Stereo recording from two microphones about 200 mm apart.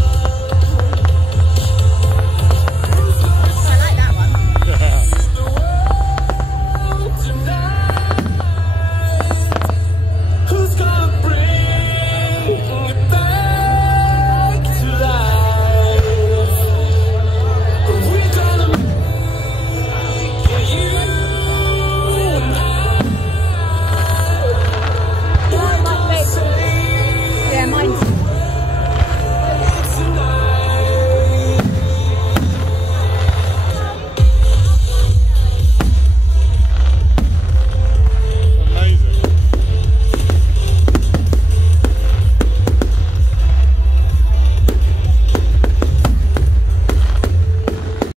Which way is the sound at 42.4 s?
15° left (ahead or behind).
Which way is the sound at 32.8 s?
30° left (ahead or behind).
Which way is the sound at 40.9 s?
15° left (ahead or behind).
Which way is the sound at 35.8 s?
Centre (ahead or behind).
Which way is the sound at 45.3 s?
10° left (ahead or behind).